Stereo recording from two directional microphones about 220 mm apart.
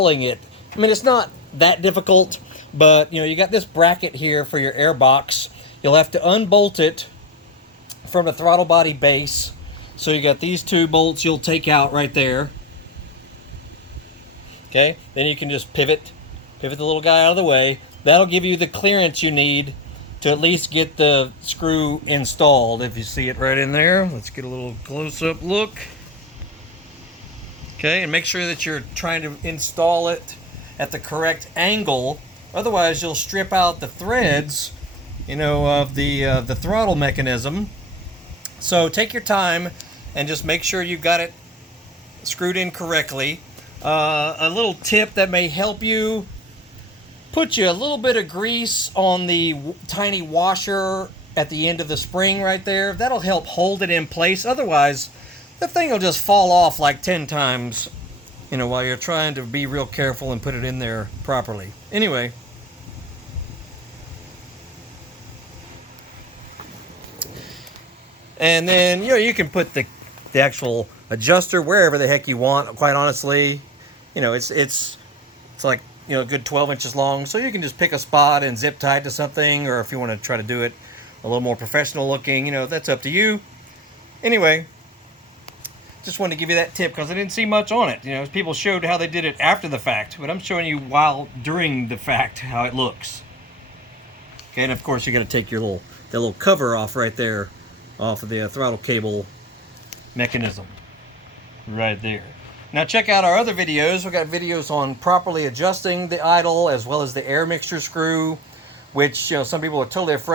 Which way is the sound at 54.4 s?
5° left (ahead or behind).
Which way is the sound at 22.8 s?
15° left (ahead or behind).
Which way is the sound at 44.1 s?
5° left (ahead or behind).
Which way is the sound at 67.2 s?
Centre (ahead or behind).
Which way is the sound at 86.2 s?
10° right (ahead or behind).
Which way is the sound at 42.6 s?
Centre (ahead or behind).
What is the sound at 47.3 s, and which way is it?
Speech, 20° left (ahead or behind).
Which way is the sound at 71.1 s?
10° right (ahead or behind).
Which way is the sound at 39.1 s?
5° right (ahead or behind).